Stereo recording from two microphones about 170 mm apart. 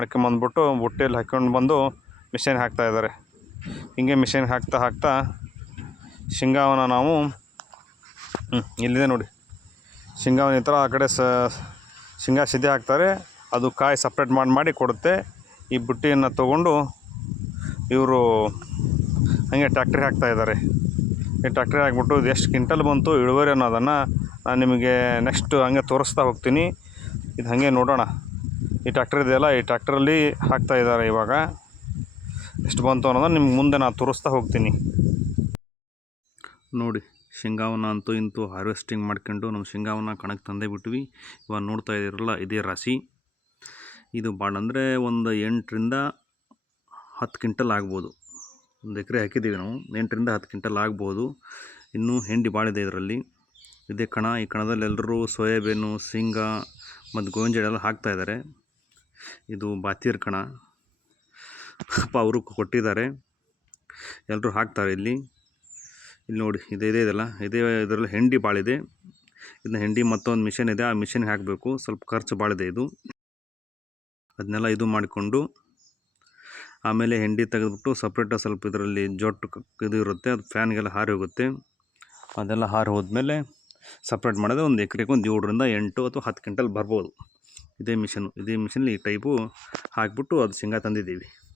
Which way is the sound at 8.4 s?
5° right (ahead or behind).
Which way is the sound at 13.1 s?
10° right (ahead or behind).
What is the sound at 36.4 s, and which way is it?
Speech, 15° left (ahead or behind).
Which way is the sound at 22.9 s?
10° right (ahead or behind).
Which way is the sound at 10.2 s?
20° right (ahead or behind).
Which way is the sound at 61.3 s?
10° left (ahead or behind).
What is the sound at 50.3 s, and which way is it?
Speech, 10° left (ahead or behind).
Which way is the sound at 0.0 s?
10° right (ahead or behind).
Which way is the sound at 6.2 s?
5° right (ahead or behind).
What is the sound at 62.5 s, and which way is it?
Speech, 5° left (ahead or behind).